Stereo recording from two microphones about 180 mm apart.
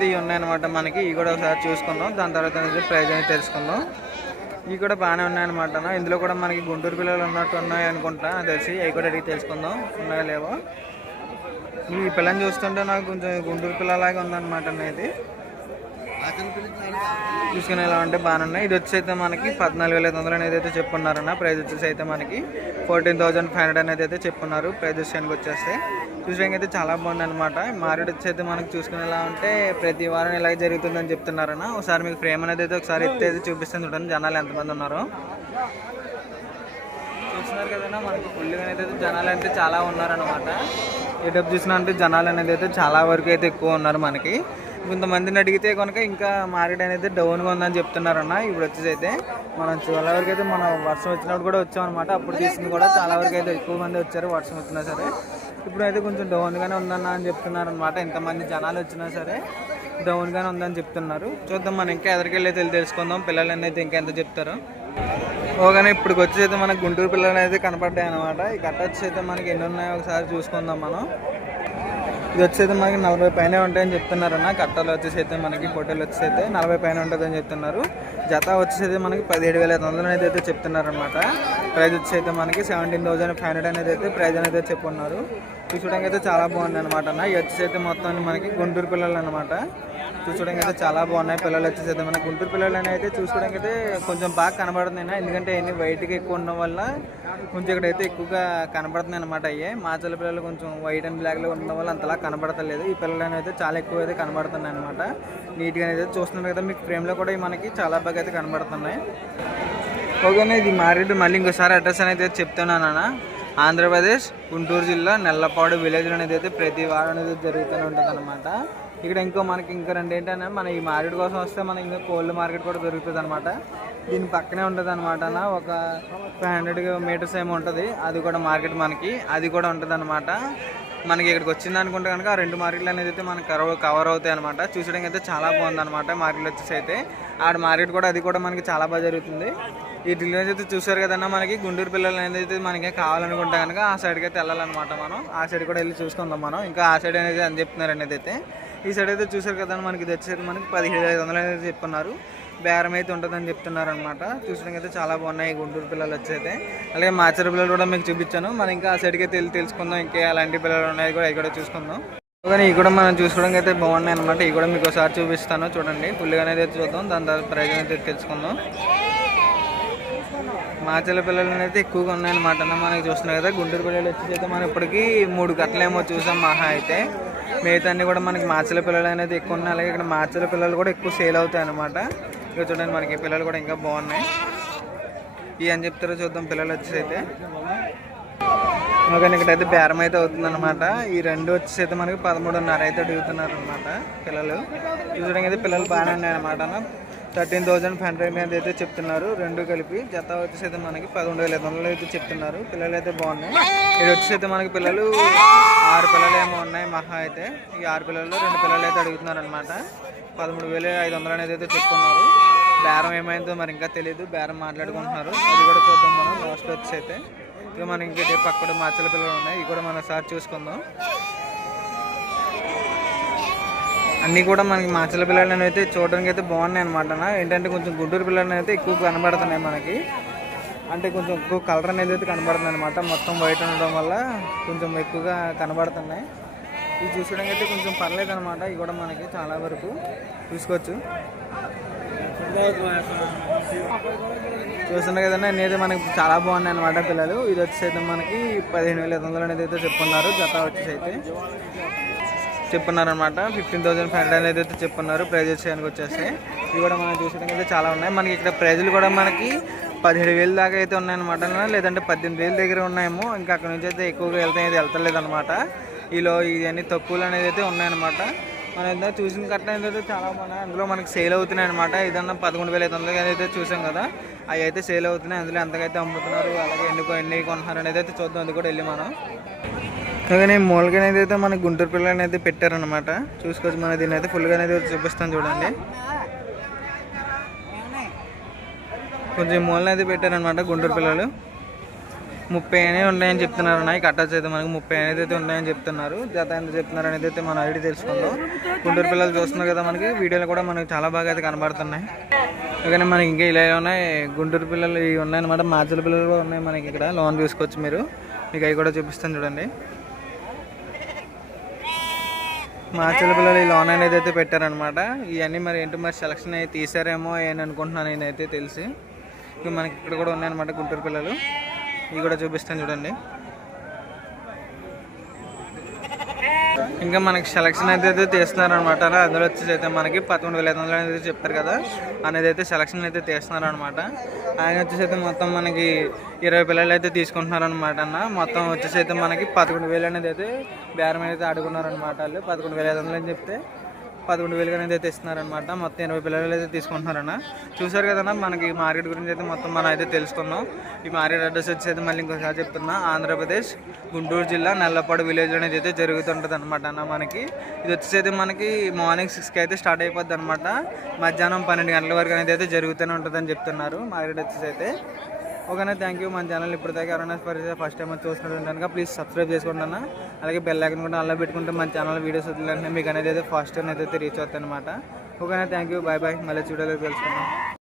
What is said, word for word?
ఇవి ఉన్నాయన్నమాట మనకి. ఇవి కూడా ఒకసారి చూసుకుందాం, దాని తర్వాత అనేది ప్రైజ్ అనేది తెలుసుకుందాం. ఇవి కూడా బాగానే ఉన్నాయన్నమాట. ఇందులో కూడా మనకి గుంటూరు పిల్లలు ఉన్నట్టు ఉన్నాయి అనుకుంటా నాకు తెలిసి. అవి కూడా అడిగి తెలుసుకుందాం ఉన్నాయో లేవో. ఈ పిల్లని చూస్తుంటే నాకు కొంచెం గుంటూరు పిల్లలాగా ఉందన్నమాట. ఇది చూసుకుని ఎలా ఉంటే బాగానే ఉన్నాయి. ఇది వచ్చి అయితే మనకి పద్నాలుగు వేల ఐదు వందలు అనేది అయితే చెప్పున్నారన్న. ప్రైజ్ వచ్చేసి అయితే మనకి ఫోర్టీన్ థౌసండ్ ఫైవ్ హండ్రెడ్ అనేది అయితే చెప్పున్నారు ప్రైజ్ విషయానికి వచ్చేస్తే. చూసాక అయితే చాలా బాగుంది అనమాట. మార్కెట్ వచ్చి అయితే మనకి చూసుకునేలా ఉంటే ప్రతి వారం ఇలాగే జరుగుతుందని చెప్తున్నారన్న. ఒకసారి మీకు ఫ్రేమ్ అనేది అయితే ఒకసారి ఎత్తి అయితే చూపిస్తుంది చూడండి జనాలు ఎంతమంది ఉన్నారో. చూస్తున్నారు కదన్నా మనకి ఫుల్గా అయితే జనాలు అయితే చాలా ఉన్నారనమాట. ఏ డబ్బు చూసినా అంటే జనాలు అనేది అయితే చాలా వరకు అయితే ఎక్కువ ఉన్నారు మనకి. కొంతమందిని అడిగితే కనుక ఇంకా మార్కెట్ అనేది డౌన్గా ఉందని చెప్తున్నారన్న. ఇప్పుడు వచ్చేసి అయితే మనం చాలా వరకు అయితే మనం వర్షం వచ్చినప్పుడు కూడా వచ్చామన్నమాట. అప్పుడు తీసుకుని కూడా చాలా వరకు అయితే ఎక్కువ మంది వచ్చారు వర్షం వచ్చినా సరే. ఇప్పుడు అయితే కొంచెం డౌన్గానే ఉందన్న అని చెప్తున్నారు అనమాట. ఇంతమంది జనాలు వచ్చినా సరే డౌన్గానే ఉందని చెప్తున్నారు. చూద్దాం మనం ఇంకా ఎదరికెళ్ళి అయితే తెలుసుకుందాం పిల్లలు అయితే ఇంకా ఎంత చెప్తారో. ఓకేనా ఇప్పుడు వచ్చి అయితే మనకు గుంటూరు పిల్లలు అయితే కనపడ్డాయి అనమాట. ఈ కట్ట వచ్చి అయితే మనకి ఎన్ని ఉన్నాయో ఒకసారి చూసుకుందాం మనం. ఇది వచ్చేది మనకి నలభై పైన ఉంటాయని చెప్తున్నారన్న. కట్టలు వచ్చేసి అయితే మనకి పొట్టేలు వచ్చేసి అయితే నలభై పైన ఉంటుందని చెప్తున్నారు. జత వచ్చేసి మనకి పదిహేడు వేల ఐదు వందలు అనేది అయితే చెప్తున్నారనమాట. ప్రైజ్ వచ్చి అయితే మనకి సెవెంటీన్ థౌసండ్ ఫైవ్ హండ్రెడ్ అనేది అయితే ప్రైజ్ అనేది చెప్పున్నారు. చూసుకోవడానికి అయితే చాలా బాగుంది అనమాట అన్న. ఇది వచ్చేసి అయితే మొత్తం మనకి గుంటూరు పిల్లలు అనమాట. చూసుకోవడానికి అయితే చాలా బాగున్నాయి పిల్లలు వచ్చేసి అయితే మనకి గుంటూరు పిల్లలు అయితే చూసుకోవడానికి అయితే కొంచెం బాగా కనబడుతున్నాయి. ఎందుకంటే ఎన్ని వైట్గా ఎక్కువ ఉండడం వల్ల కొంచెం ఇక్కడైతే ఎక్కువగా కనబడుతున్నాయి అనమాట. అయ్యే మాచల పిల్లలు కొంచెం వైట్ అండ్ బ్లాక్లో ఉండడం వల్ల అంతలా కనబడతలేదు. ఈ పిల్లలు అయితే చాలా ఎక్కువ అయితే కనబడుతున్నాయి అనమాట. నీట్గా అయితే చూస్తున్నారు కదా మీకు ఫ్రేమ్లో కూడా మనకి చాలా బాగా అయితే కనబడుతున్నాయి. ఓకేనా ఇది మార్కెట్ మళ్ళీ ఇంకోసారి అడ్రస్ అనేది చెప్తున్నాను అన్న. ఆంధ్రప్రదేశ్ గుంటూరు జిల్లా నెల్లపాడు విలేజ్లో అనేది అయితే ప్రతి వారం అనేది జరుగుతూనే ఉంటుంది అనమాట. ఇక్కడ ఇంకో మనకి ఇంకా రెండు ఏంటంటే మన ఈ మార్కెట్ కోసం వస్తే మనకి ఇంకా కోల్డ్ మార్కెట్ కూడా దొరుకుతుంది అనమాట. దీని పక్కనే ఉంటుంది అనమాట అన్న. ఒక ఫైవ్ హండ్రెడ్ మీటర్స్ ఏమో ఉంటుంది అది కూడా మార్కెట్ మనకి. అది కూడా ఉంటుంది అనమాట. మనకి ఇక్కడికి వచ్చింది అనుకుంటే కనుక ఆ రెండు మార్కెట్లు అనేది అయితే మనకి కవర్ కవర్ అవుతాయి అనమాట. చూసడానికి అయితే చాలా బాగుంది అనమాట మార్కెట్ వచ్చేసి అయితే. ఆడ మార్కెట్ కూడా అది కూడా మనకి చాలా బాగా జరుగుతుంది. ఈ డ్రిల్స్ అయితే చూసారు కదన్నా మనకి గుంటూరు పిల్లలు అనేది అయితే మనకి కావాలనుకుంటే కనుక ఆ సైడ్కి అయితే వెళ్ళాలన్నమాట. మనం ఆ సైడ్ కూడా వెళ్ళి చూసుకుందాం మనం. ఇంకా ఆ సైడ్ అనేది అని చెప్తున్నారు అనేది అయితే. ఈ సైడ్ అయితే చూసారు కదన్నా మనకి ఇది వచ్చేది మనకి పదిహేడు ఐదు వందలు అనేది చెప్పున్నారు. బేరం అయితే ఉంటుందని చెప్తున్నారు అనమాట. చూసడానికి అయితే చాలా బాగున్నాయి గుంటూరు పిల్లలు వచ్చైతే. అలాగే మాచర పిల్లలు కూడా మీకు చూపించాను. మనం ఇంకా ఆ సైడ్కి అయితే వెళ్ళి తెలుసుకుందాం ఇంకా అలాంటి పిల్లలు ఉన్నాయి కూడా ఇక్కడ చూసుకుందాం. కానీ ఇవి కూడా మనం చూసుకోవడానికి అయితే బాగున్నాయి అనమాట. ఇవి కూడా మీకు ఒకసారి చూపిస్తాను చూడండి. ఫుల్గా అనేది చూద్దాం, దాని తర్వాత ప్రైజ్ అయితే తెలుసుకుందాం. మాచల పిల్లలు అయితే ఎక్కువగా ఉన్నాయన్నమాట. మనకి చూస్తున్నాం కదా గుంటూరు పిల్లలు వచ్చేసి అయితే మనం ఇప్పటికీ మూడు గట్లేమో చూసాం మహా అయితే. మిగతా అన్నీ కూడా మనకి మాచల పిల్లలు అనేది ఎక్కువ ఉన్నాయి. అలాగే ఇక్కడ మాచల పిల్లలు కూడా ఎక్కువ సేల్ అవుతాయి అనమాట. ఇక చూడండి మనకి పిల్లలు కూడా ఇంకా బాగున్నాయి. ఇవి అని చెప్తారో చూద్దాం పిల్లలు వచ్చేసి అయితే. కానీ ఇక్కడైతే బేరం అయితే అవుతుంది అనమాట. ఈ రెండు వచ్చేసి అయితే మనకి పదమూడున్నర అయితే అడుగుతున్నారు అనమాట పిల్లలు. చూడడానికి అయితే పిల్లలు బాగానే ఉన్నాయి అనమాట. థర్టీన్ థౌసండ్ ఫైవ్ హండ్రెడ్ అయితే చెప్తున్నారు రెండు కలిపి. జత వచ్చేసి మనకి పదకొండు వేల ఐదు వందలు అయితే చెప్తున్నారు. పిల్లలు అయితే బాగున్నాయి. ఇది వచ్చేసి అయితే మనకి పిల్లలు ఆరు పిల్లలు ఏమో ఉన్నాయి మహా అయితే. ఈ ఆరు పిల్లల్లో రెండు పిల్లలు అయితే అడుగుతున్నారు అనమాట. పదమూడు వేల ఐదు వందలు అనేది అయితే చెప్తున్నారు. బేరం ఏమైందో మరి ఇంకా తెలియదు, బేరం మాట్లాడుకుంటున్నారు. అది కూడా చూద్దాం మనం లాస్ట్ వచ్చి అయితే. ఇక మనకి ఇంకే పక్కన మచ్చల పిల్లలు ఉన్నాయి, ఇవి కూడా మనం ఒకసారి చూసుకుందాం. అన్నీ కూడా మనకి మాచల పిల్లలని అయితే చూడడానికి అయితే బాగున్నాయి అనమాట. ఏంటంటే కొంచెం గుంటూరు పిల్లలని అయితే ఎక్కువ కనబడుతున్నాయి మనకి. అంటే కొంచెం ఎక్కువ కలర్ అనేది అయితే కనబడుతుంది అనమాట. మొత్తం వైట్ ఉండడం వల్ల కొంచెం ఎక్కువగా కనబడుతున్నాయి. ఇవి చూసుకోవడానికి అయితే కొంచెం పర్లేదు అనమాట. ఇవి కూడా మనకి చాలా వరకు చూసుకోవచ్చు. చూస్తున్నా కదండి, అన్నీ అయితే మనకి చాలా బాగున్నాయి అనమాట పిల్లలు. ఇది వచ్చేసి అయితే మనకి పదిహేను వేల ఐదు వందలు అనేది అయితే చెప్పున్నారు. జత వచ్చేసి అయితే చెప్పున్నారు అనమాట. ఫిఫ్టీన్ థౌసండ్ ఫైవ్ హండ్రెడ్ అనేది అయితే చెప్పున్నారు ప్రైజ్ వచ్చేయడానికి వచ్చేసి. ఇవి కూడా మనం చూసడానికి అయితే చాలా ఉన్నాయి. మనకి ఇక్కడ ప్రైజులు కూడా మనకి పదిహేడు వేలు దాకా అయితే ఉన్నాయన్నమాట, లేదంటే పద్దెనిమిది వేలు దగ్గర ఉన్నాయేమో. ఇంకా అక్కడ నుంచి అయితే ఎక్కువగా వెళ్తాయి అయితే వెళ్తలేదు అనమాట. ఈలో ఇవన్నీ తక్కువలు అనేది అయితే ఉన్నాయన్నమాట. మనం ఏదైనా చూసిన కట్ట అయితే చాలా ఉన్నాయి. అందులో మనకి సేల్ అవుతున్నాయి అనమాట. ఏదన్నా పదకొండు వేల ఐదు వందలకి అయితే చూసాం కదా, అవి అయితే సేల్ అవుతున్నాయి. అందులో ఎంతకైతే అమ్ముతున్నారు, అలాగే ఎన్నుకో ఎన్ని కొంటున్నారు అనేది అయితే చూద్దాం. అది కూడా వెళ్ళి మనం కానీ మూలగా అనేది అయితే మన గుంటూరు పిల్లలు అనేది పెట్టారనమాట. చూసుకోవచ్చు. మన దీన్ని అయితే ఫుల్గా అనేది చూపిస్తాను చూడండి. కొంచెం మూలన అయితే పెట్టారనమాట గుంటూరు పిల్లలు. ముప్పై అనేవి ఉన్నాయని చెప్తున్నారు. ఉన్నాయి కట్టచ్చు అయితే మనకి ముప్పై అనేది అయితే ఉన్నాయని చెప్తున్నారు. జత ఎంత చెప్తున్నారు అనేది అయితే మనం ఐడి తెలుసుకుందాం. గుంటూరు పిల్లలు చూస్తున్నారు కదా, మనకి వీడియోలు కూడా మనకి చాలా బాగా అయితే కనబడుతున్నాయి. కానీ మనకి ఇంకా ఇలా ఉన్నాయి గుంటూరు పిల్లలు ఇవి ఉన్నాయన్నమాట. మాచల పిల్లలు కూడా ఉన్నాయి మనకి ఇక్కడ. లోన్ చూసుకోవచ్చు మీరు. మీకు అవి కూడా చూపిస్తాను చూడండి. మాచల పిల్లలు ఈ లోన్ అనేది అయితే పెట్టారనమాట. ఇవన్నీ మరి ఏంటో మరి సెలక్షన్ అయితే తీసారేమో అని అనుకుంటున్నాను నేనైతే తెలిసి. ఇక మనకి ఇక్కడ కూడా ఉన్నాయన్నమాట గుంటూరు పిల్లలు. ఇవి కూడా చూపిస్తాను చూడండి. ఇంకా మనకి సెలక్షన్ అయితే అయితే తీస్తున్నారనమాట. అందులో వచ్చేసి అయితే మనకి పదకొండు వేల ఐదు వందలు అనేది చెప్పారు కదా, అనేది అయితే సెలక్షన్ అయితే తీస్తున్నారనమాట. ఆయన వచ్చేసి అయితే మొత్తం మనకి ఇరవై పిల్లలు అయితే తీసుకుంటున్నారనమాట అన్న. మొత్తం వచ్చేసి అయితే మనకి పదకొండు వేలు అనేది అయితే బేరం అయితే అడుగున్నారనమాట. వాళ్ళు పదకొండు వేల ఐదు వందలు అని చెప్తే పదకొండు వేలు అనేది అయితే ఇస్తున్నారనమాట. మొత్తం ఇరవై పిల్లలు అయితే తీసుకుంటున్నారన్న. చూసారు కదన్నా, మనకి మార్కెట్ గురించి అయితే మొత్తం మనం అయితే తెలుసుకున్నాం. ఈ మార్కెట్ అడ్రస్ వచ్చి అయితే మళ్ళీ ఇంకోసారి చెప్తున్నా. ఆంధ్రప్రదేశ్ గుంటూరు జిల్లా నల్లపాడు విలేజ్ అనేది అయితే జరుగుతుంటుంది అనమాట అన్న. మనకి ఇది వచ్చేసి అయితే మనకి మార్నింగ్ సిక్స్కి అయితే స్టార్ట్ అయిపోద్ది అనమాట. మధ్యాహ్నం పన్నెండు గంటల వరకు అనేది అయితే జరుగుతూనే ఉంటుందని చెప్తున్నారు మార్కెట్ వచ్చేసి అయితే. ఓకేనా, థ్యాంక్ యూ. మన ఛానల్ ఇప్పుడు దాకా ఎవరైనా ఫస్ట్ టైం చూసినట్టు కనుక ప్లీజ్ సబ్స్క్రైబ్ చేసుకోండి అన్న. అలాగే బెల్ ఐకాన్ కూడా అలా పెట్టుకుంటే మన ఛానల్ వీడియోస్ వదిలేంటే మీకు అనేది అయితే ఫస్ట్ టైం అయితే రీచ్ అవుతాయి అనమాట. ఓకేనా, థ్యాంక్ యూ. Bye bye. మళ్ళీ చూడాలి తెలుసుకున్నాం.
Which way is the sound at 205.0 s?
35° left (ahead or behind).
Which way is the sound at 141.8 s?
5° left (ahead or behind).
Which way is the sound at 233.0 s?
50° right (ahead or behind).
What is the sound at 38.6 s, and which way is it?
Speech, 5° left (ahead or behind).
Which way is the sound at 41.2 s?
25° left (ahead or behind).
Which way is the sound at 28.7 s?
20° left (ahead or behind).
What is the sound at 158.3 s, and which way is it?
Speech, 10° right (ahead or behind).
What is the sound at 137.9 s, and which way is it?
A man's voice, 15° left (ahead or behind).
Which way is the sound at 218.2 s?
35° left (ahead or behind).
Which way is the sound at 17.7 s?
Centre (ahead or behind).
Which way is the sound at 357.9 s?
5° left (ahead or behind).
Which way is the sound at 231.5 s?
5° left (ahead or behind).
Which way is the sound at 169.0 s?
50° left (ahead or behind).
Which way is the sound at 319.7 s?
10° left (ahead or behind).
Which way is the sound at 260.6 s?
Centre (ahead or behind).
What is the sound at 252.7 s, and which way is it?
A man's voice, centre (ahead or behind).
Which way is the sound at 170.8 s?
Centre (ahead or behind).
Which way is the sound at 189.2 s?
5° left (ahead or behind).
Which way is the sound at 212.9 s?
10° left (ahead or behind).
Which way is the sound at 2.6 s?
65° right (ahead or behind).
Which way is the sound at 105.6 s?
5° left (ahead or behind).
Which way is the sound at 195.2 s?
10° right (ahead or behind).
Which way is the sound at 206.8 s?
Centre (ahead or behind).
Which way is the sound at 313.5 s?
25° left (ahead or behind).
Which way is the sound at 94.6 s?
Centre (ahead or behind).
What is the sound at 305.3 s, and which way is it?
A man's voice, 35° left (ahead or behind).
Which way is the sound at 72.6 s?
20° right (ahead or behind).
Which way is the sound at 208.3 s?
30° left (ahead or behind).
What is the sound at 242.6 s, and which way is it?
Speech, 65° right (ahead or behind).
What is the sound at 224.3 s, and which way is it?
Speech, centre (ahead or behind).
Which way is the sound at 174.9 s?
10° left (ahead or behind).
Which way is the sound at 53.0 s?
10° right (ahead or behind).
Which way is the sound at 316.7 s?
10° left (ahead or behind).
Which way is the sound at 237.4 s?
45° right (ahead or behind).